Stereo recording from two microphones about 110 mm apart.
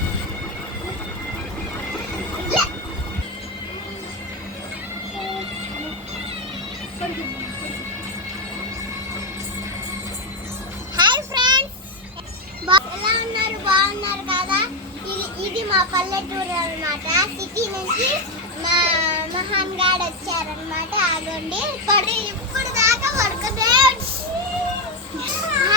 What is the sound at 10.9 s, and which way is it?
Music, 45° right (ahead or behind).